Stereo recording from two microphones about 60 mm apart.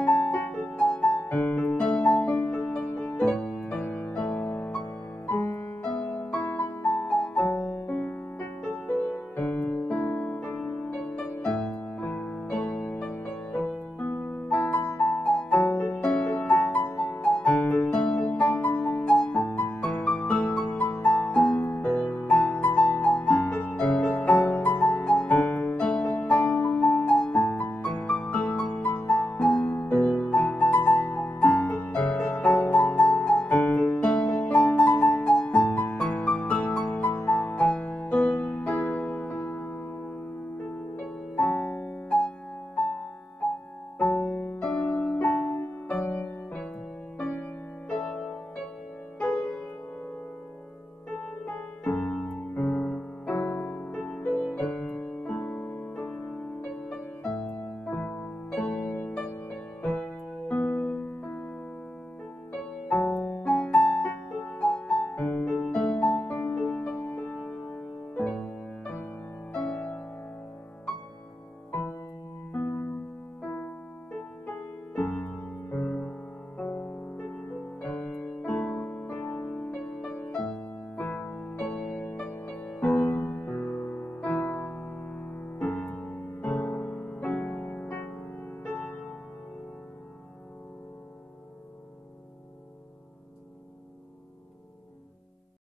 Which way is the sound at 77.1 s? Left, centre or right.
Left.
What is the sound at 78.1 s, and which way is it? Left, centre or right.
Music, centre.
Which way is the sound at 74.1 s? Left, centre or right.
Centre.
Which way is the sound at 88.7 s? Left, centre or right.
Centre.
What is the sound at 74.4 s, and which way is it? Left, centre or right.
Music, left.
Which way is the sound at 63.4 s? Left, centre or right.
Centre.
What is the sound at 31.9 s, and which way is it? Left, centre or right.
Music, left.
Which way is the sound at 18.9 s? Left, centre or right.
Centre.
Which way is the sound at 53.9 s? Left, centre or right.
Left.